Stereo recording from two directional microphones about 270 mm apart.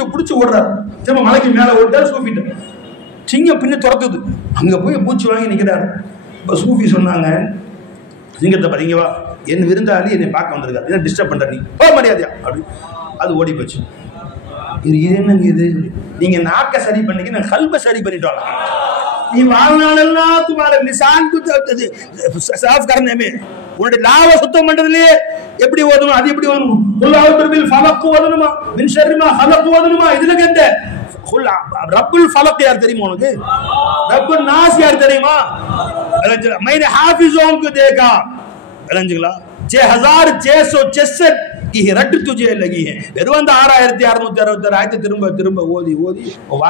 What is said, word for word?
பிடிச்சி ஓடுறாரு. திரும்ப மலைக்கு மேலே ஓட்டாரு சூஃபிட்டு. சிங்கம் பின்ன துரத்துது. அங்கே போய் பூச்சி வாங்கி நிற்கிறாரு. இப்போ சூஃபி சொன்னாங்க, சிங்கத்தை பார்த்தீங்க வா, என் விருந்தாளி என்னை பார்க்க வந்திருக்காரு, என்ன டிஸ்டர்ப் பண்ணுற நீ போக மரியாதையா அப்படி. அது ஓடி போச்சு. இது இது என்னங்க இது? நீங்கள் நாக்கை சரி பண்ணிக்க, நான் கல்பை சரி பண்ணிட்டு வரலாம். நீ வாழ்நாளெல்லாம் துமார நிசான் சாஃப் கரனே, உன்னுடைய லாவ சுத்தம் பண்றதுலயே எப்படி ஓதணும், அது எப்படி ஓதணும், குல்லாஹு பில் ஃபலக் ஓதணுமா, மின் ஷர்ரி மா ஹலக் ஓதணுமா, இதுல கேட்ட ரப்புல் ஃபலக் யார் தெரியுமா உனக்கு? ரப்புல் நாஸ் யார் தெரியுமா? मैंने हाफिजों को देखा, छह हजार छह सौ छसठ की रट तुझे लगी है. வெறும் அந்த ஆறாயிரத்தி அறுநூத்தி அறுபத்தி ஆறு ஆயிரத்தி திரும்ப திரும்ப ஓதி ஓதி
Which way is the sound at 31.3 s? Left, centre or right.
Left.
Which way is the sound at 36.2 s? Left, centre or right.
Left.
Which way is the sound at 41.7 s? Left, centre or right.
Left.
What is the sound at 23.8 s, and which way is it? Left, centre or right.
A man's voice, left.